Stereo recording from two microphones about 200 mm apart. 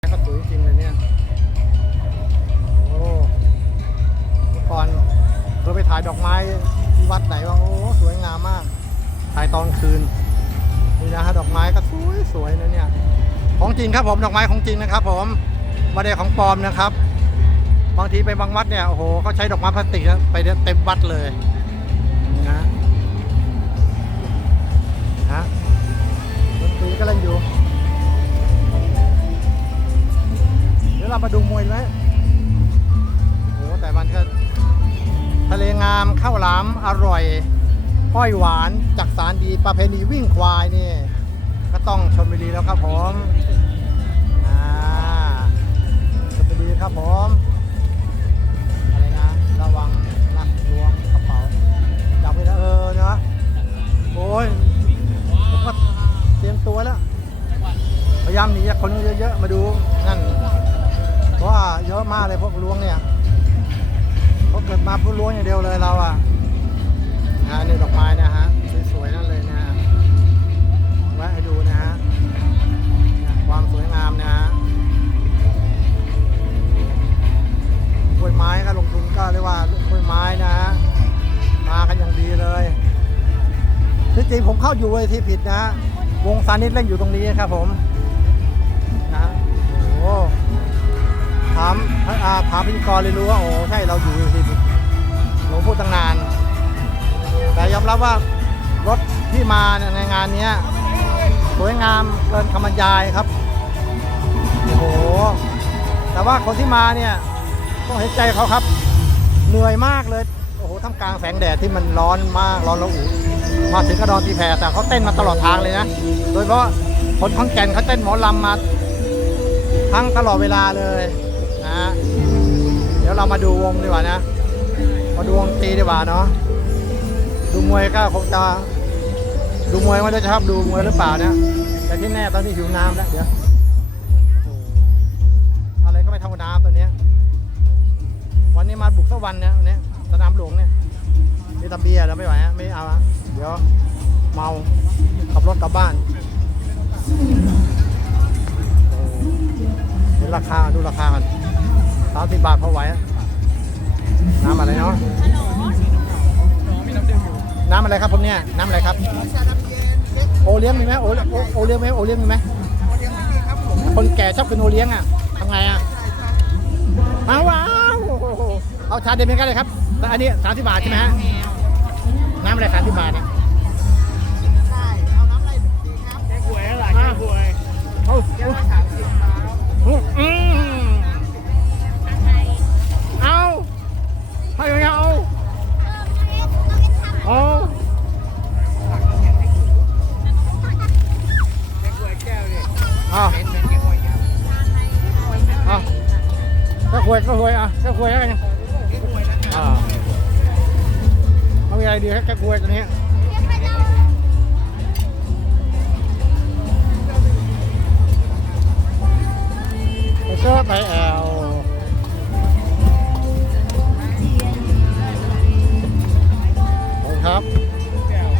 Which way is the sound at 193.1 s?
20° right (ahead or behind).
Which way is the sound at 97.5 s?
Centre (ahead or behind).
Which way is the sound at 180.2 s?
45° right (ahead or behind).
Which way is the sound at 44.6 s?
10° left (ahead or behind).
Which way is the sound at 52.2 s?
20° left (ahead or behind).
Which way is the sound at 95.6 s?
5° left (ahead or behind).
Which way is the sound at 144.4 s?
15° left (ahead or behind).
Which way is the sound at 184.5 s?
45° right (ahead or behind).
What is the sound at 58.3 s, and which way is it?
Music, 10° left (ahead or behind).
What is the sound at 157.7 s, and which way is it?
Music, 15° right (ahead or behind).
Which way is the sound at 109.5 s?
15° left (ahead or behind).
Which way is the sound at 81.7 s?
10° left (ahead or behind).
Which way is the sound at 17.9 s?
5° left (ahead or behind).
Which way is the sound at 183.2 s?
45° right (ahead or behind).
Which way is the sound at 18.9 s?
10° right (ahead or behind).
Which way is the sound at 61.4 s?
15° left (ahead or behind).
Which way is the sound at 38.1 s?
10° left (ahead or behind).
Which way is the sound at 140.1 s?
5° right (ahead or behind).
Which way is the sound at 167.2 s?
30° right (ahead or behind).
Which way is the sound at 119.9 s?
10° left (ahead or behind).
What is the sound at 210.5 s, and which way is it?
Speech, 35° right (ahead or behind).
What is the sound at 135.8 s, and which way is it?
Speech, 10° right (ahead or behind).